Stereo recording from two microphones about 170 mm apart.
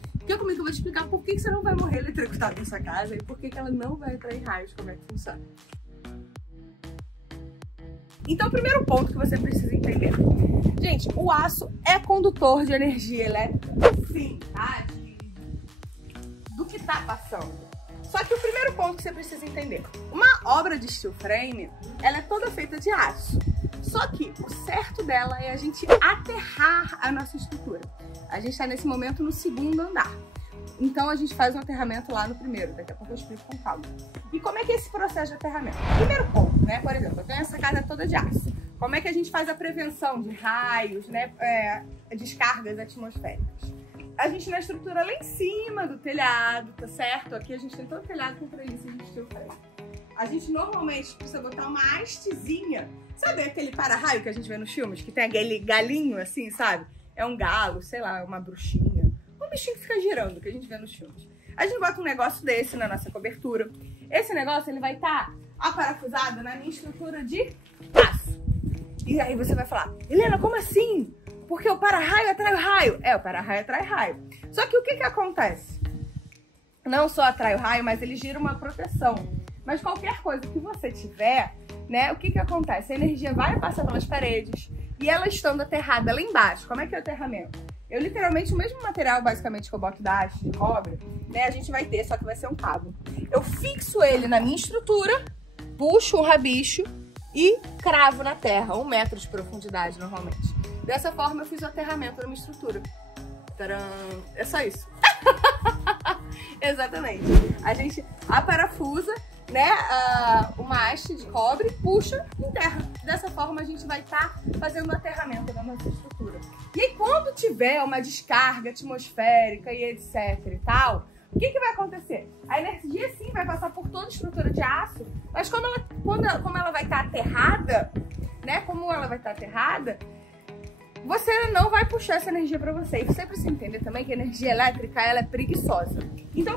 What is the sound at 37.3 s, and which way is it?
A woman's voice, 20° right (ahead or behind).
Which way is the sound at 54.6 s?
Centre (ahead or behind).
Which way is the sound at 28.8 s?
20° right (ahead or behind).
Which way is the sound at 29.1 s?
Centre (ahead or behind).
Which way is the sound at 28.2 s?
Centre (ahead or behind).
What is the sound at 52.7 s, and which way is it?
Speech, 40° left (ahead or behind).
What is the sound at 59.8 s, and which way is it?
A woman's voice, 10° right (ahead or behind).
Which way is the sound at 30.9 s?
20° right (ahead or behind).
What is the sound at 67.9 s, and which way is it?
Dog, centre (ahead or behind).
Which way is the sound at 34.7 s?
Centre (ahead or behind).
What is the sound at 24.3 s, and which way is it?
Speech, centre (ahead or behind).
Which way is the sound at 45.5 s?
10° right (ahead or behind).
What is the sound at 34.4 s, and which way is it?
Speech, 20° right (ahead or behind).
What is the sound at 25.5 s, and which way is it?
Speech, 20° right (ahead or behind).